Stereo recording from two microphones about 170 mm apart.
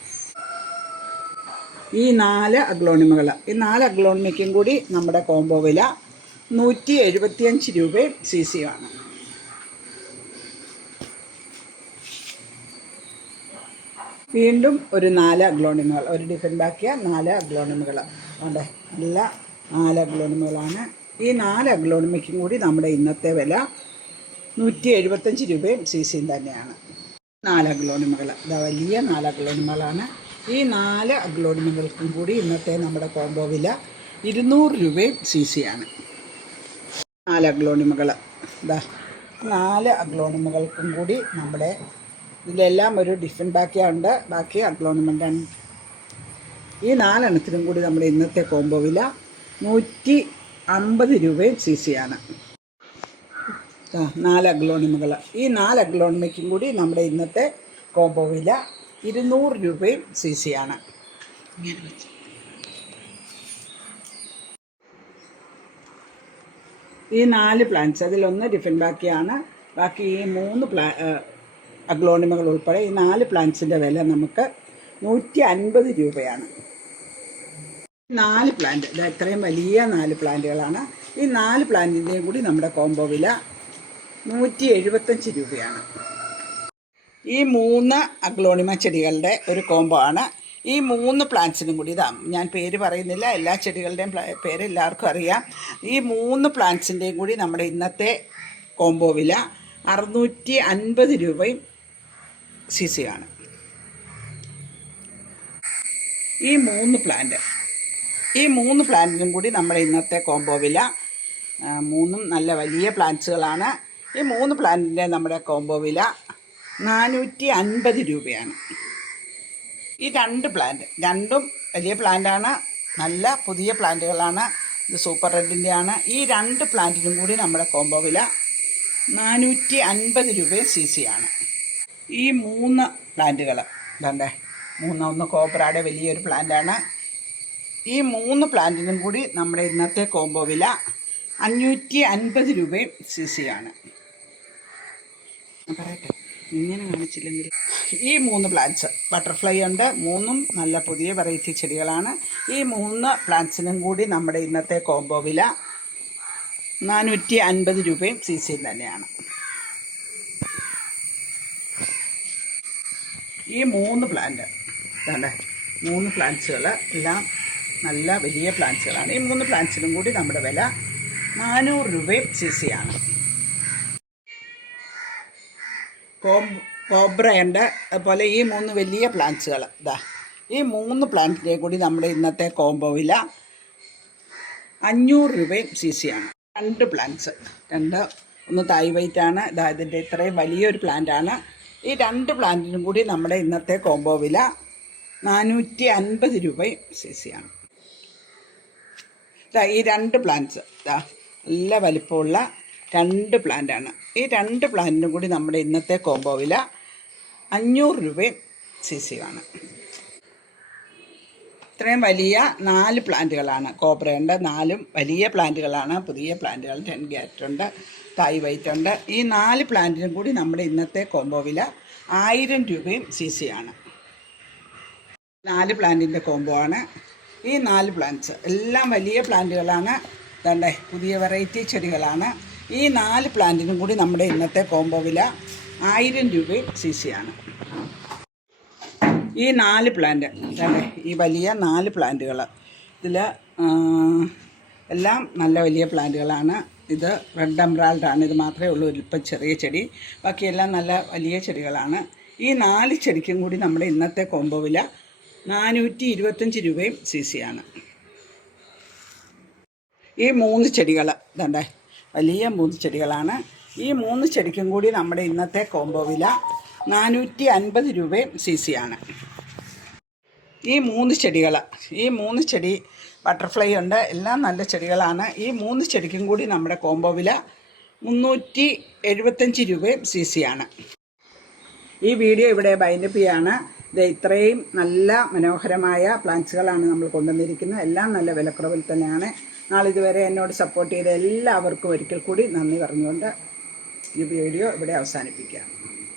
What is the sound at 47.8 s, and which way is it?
A woman's voice, 60° right (ahead or behind).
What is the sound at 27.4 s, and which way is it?
Speech, 60° right (ahead or behind).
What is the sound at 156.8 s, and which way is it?
Speech, 45° left (ahead or behind).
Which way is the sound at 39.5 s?
45° right (ahead or behind).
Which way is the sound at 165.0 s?
60° left (ahead or behind).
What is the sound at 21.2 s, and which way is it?
Speech, 60° right (ahead or behind).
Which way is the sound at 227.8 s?
75° left (ahead or behind).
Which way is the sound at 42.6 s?
40° right (ahead or behind).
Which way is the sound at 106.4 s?
70° left (ahead or behind).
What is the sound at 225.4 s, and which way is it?
A man's voice, 85° left.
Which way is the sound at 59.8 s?
45° right (ahead or behind).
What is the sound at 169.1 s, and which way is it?
Speech, 35° left (ahead or behind).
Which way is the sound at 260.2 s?
65° left (ahead or behind).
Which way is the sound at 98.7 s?
65° left (ahead or behind).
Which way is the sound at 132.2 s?
60° left (ahead or behind).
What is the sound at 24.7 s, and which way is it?
Speech, 45° right (ahead or behind).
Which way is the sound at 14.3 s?
55° right (ahead or behind).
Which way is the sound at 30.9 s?
55° right (ahead or behind).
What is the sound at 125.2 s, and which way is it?
Speech, 35° left (ahead or behind).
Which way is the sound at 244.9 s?
50° left (ahead or behind).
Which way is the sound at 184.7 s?
70° left (ahead or behind).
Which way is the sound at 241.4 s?
45° left (ahead or behind).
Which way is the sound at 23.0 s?
40° right (ahead or behind).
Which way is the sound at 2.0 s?
70° right (ahead or behind).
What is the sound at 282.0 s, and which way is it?
Speech, 55° right (ahead or behind).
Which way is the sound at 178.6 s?
55° left (ahead or behind).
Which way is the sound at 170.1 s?
55° left (ahead or behind).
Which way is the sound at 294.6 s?
65° right (ahead or behind).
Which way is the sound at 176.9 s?
90° left.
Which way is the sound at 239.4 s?
75° left (ahead or behind).